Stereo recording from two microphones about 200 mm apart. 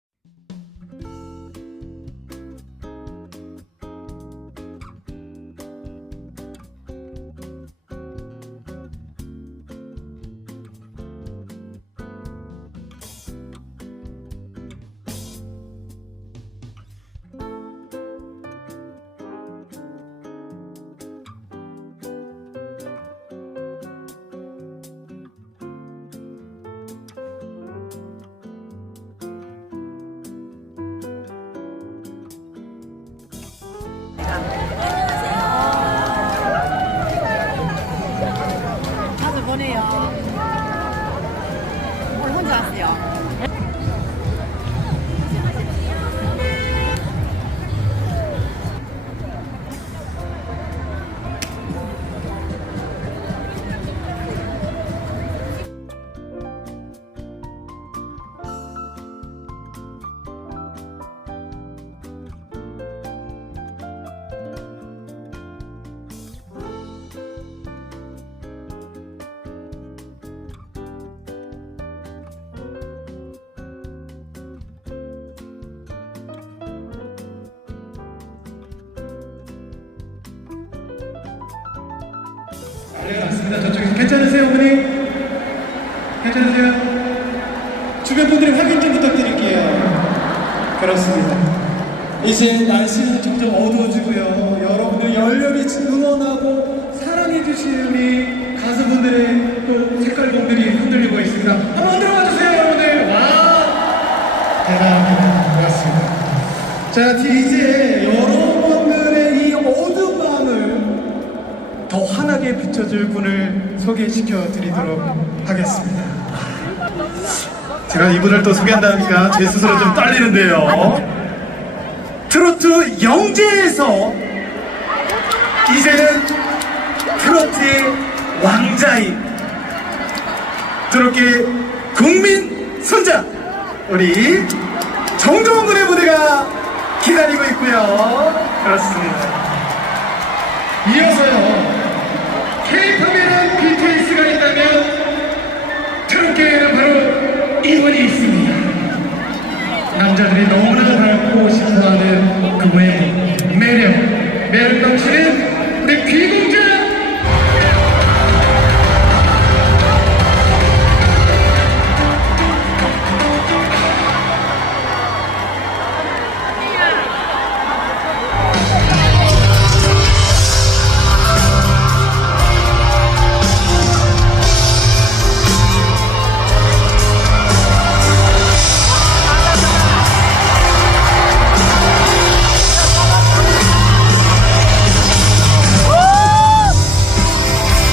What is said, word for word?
자주 보내요. 오늘 혼자 왔어요. 네, 맞습니다. 저쪽에서 괜찮으세요, 어머니? 괜찮으세요? 주변 분들의 확인 좀 부탁드릴게요. 그렇습니다. 이제 날씨는 점점 어두워지고요. 여러분들 열렬히 응원하고 사랑해주시는 우리 가수분들의 또 색깔봉들이 흔들리고 있습니다. 한번 들어와 주세요, 여러분들. 와! 대단합니다. 고맙습니다. 자, 이제 여러분들의 이 어두운 마음을 더 환하게 비춰줄 분을 소개시켜 드리도록 하겠습니다. 제가 이분을 또 소개한다니까 제 스스로 좀 떨리는데요. 트로트 영재에서 이제는 트로트의 왕자인 트로트의 국민 손자 우리 정종원 군의 무대가 기다리고 있고요. 그렇습니다. 이어서요. K-팝에는 비티에스가 있다면 트롯계에는 바로 이분이 있습니다. 남자들이 너무나 닮고 싶어하는 그 외모, 매력, 매력 넘치는 우리 귀공자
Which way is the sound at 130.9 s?
10° right (ahead or behind).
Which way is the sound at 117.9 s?
5° right (ahead or behind).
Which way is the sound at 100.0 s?
60° right (ahead or behind).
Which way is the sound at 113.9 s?
5° left (ahead or behind).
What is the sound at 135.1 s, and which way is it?
A man's voice, 5° right (ahead or behind).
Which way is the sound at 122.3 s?
5° right (ahead or behind).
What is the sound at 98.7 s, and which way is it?
A man's voice, 55° right (ahead or behind).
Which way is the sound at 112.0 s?
5° right (ahead or behind).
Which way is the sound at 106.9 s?
50° right (ahead or behind).